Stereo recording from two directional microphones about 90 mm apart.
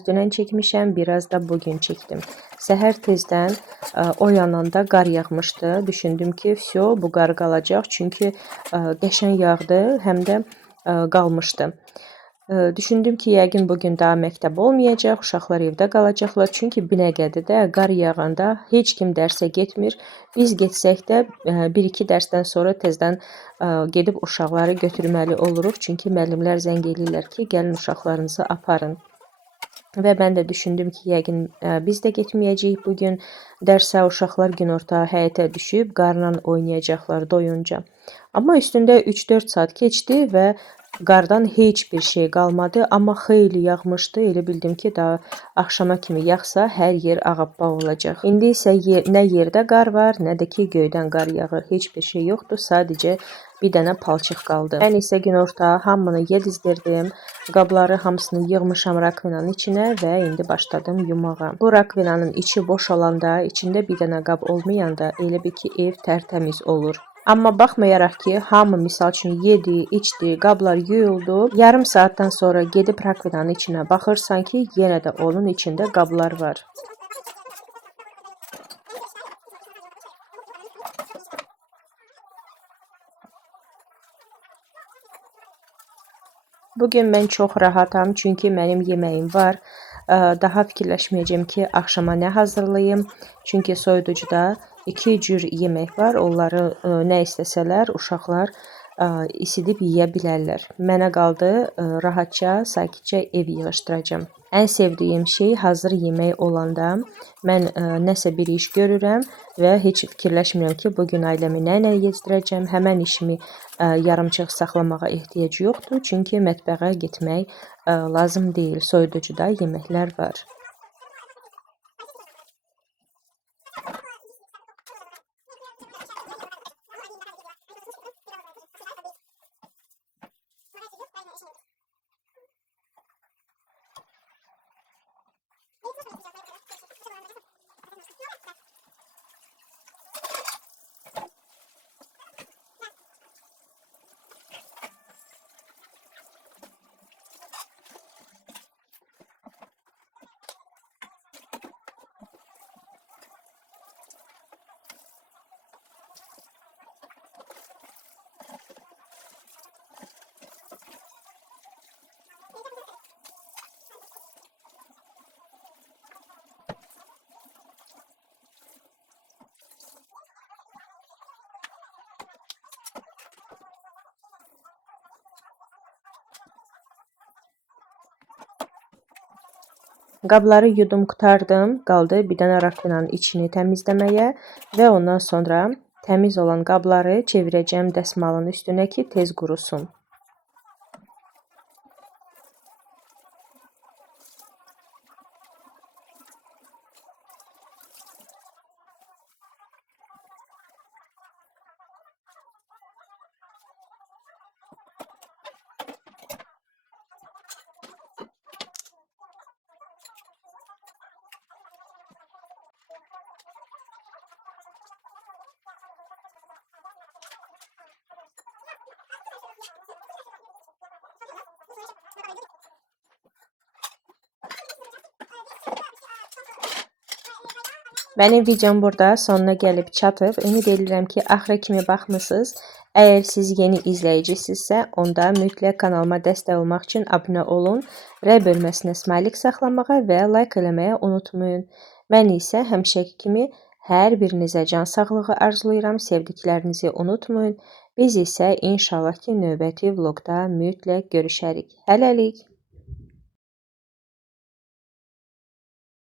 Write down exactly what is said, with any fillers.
Dünən çəkmişəm, biraz da bugün çəkdim. Səhər tezdən ə, oyananda qar yağmışdı. Düşündüm ki, vəsə bu qar qalacaq. Çünki ə, qəşəng yağdı, həm də ə, qalmışdı. Ə, düşündüm ki, yəqin bugün daha məktəb olmayacaq, uşaqlar evdə qalacaqlar. Çünki Binəqədidə qar yağanda heç kim dərsə getmir. Biz getsək də bir iki dərsdən sonra tezdən ə, gedib uşaqları götürməli oluruq. Çünki müəllimlər zəng edirlər ki, gəlin uşaqlarınızı aparın. Və mən də düşündüm ki, yəqin ə, biz də getməyəcəyik bugün dərsə, uşaqlar günorta həyətə düşüb qarla oynayacaqlar doyunca. Amma üstündə üç dörd saat keçdi və qardan heç bir şey qalmadı, amma xeyli yağmışdı. Elə bildim ki, daha axşama kimi yağsa hər yer ağappaq olacaq. İndi isə yer, nə yerdə qar var, nə də ki göydən qar yağır. Heç bir şey yoxdur, sadəcə bir dənə palçıq qaldı. Mən isə günorta hamını yedizdirdim. Qabları hamısını yığmışam rakvinanın içinə və indi başladım yumağa. Bu rakvinanın içi boş olanda, içində bir dənə qab olmayanda elə bir ki ev tərtəmiz olur. Amma baxmayaraq ki, hamı misal üçün yedi, içdi, qablar yuyuldu. Yarım saatdan sonra gedib rakvinanın içinə baxırsan ki, yenə də onun içində qablar var. Bugün mən çox rahatam, çünki mənim yeməyim var. Daha fikirləşməyəcəm ki, axşama nə hazırlayım. Çünki soyuducuda iki cür yemək var. Onları nə istəsələr, uşaqlar isidib yeyə bilərlər. Mənə qaldı rahatca, sakitcə ev yığışdıracağım. Ən sevdiyim şey hazır yemək olanda mən nəsə bir iş görürəm və heç fikirləşmirəm ki, bugün ailəmi nə ilə yezdirəcəm. Həmən işimi yarımçıq saxlamağa ehtiyac yoxdur. Çünki mətbəxə getmək lazım deyil. Soyuducuda yeməklər var. Qabları yudum qutardım, qaldı bir dənə rakvinanın içini təmizləməyə və ondan sonra təmiz olan qabları çevirəcəm dəsmalın üstünə ki, tez qurusun. Mənim videom burada sonuna gəlib çatıb. Ümid edirəm ki, axıra kimi baxmısınız. Əgər siz yeni izləyicisinizsə, onda mütləq kanalıma dəstək olmaq üçün abunə olun. Rəy bölməsinə smaylik saxlamağa və like eləməyə unutmayın. Mən isə həmişəki kimi hər birinizə can sağlığı arzulayıram. Sevdiklərinizi unutmayın. Biz isə inşallah ki, növbəti vlogda mütləq görüşərik. Hələlik.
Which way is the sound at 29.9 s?
40° right (ahead or behind).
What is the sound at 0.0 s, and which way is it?
Speech, 35° right (ahead or behind).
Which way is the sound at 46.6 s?
45° right (ahead or behind).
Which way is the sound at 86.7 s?
40° right (ahead or behind).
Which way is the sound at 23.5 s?
40° right (ahead or behind).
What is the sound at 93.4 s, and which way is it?
Speech, 35° right (ahead or behind).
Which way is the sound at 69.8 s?
40° right (ahead or behind).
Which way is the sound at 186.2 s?
30° right (ahead or behind).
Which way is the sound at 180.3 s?
30° right (ahead or behind).